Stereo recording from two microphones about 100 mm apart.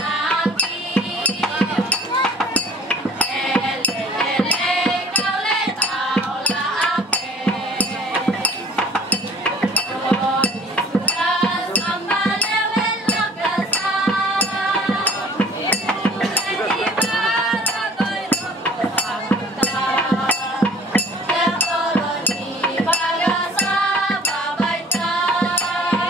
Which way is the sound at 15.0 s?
15° left (ahead or behind).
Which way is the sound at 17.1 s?
Centre (ahead or behind).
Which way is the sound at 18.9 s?
20° left (ahead or behind).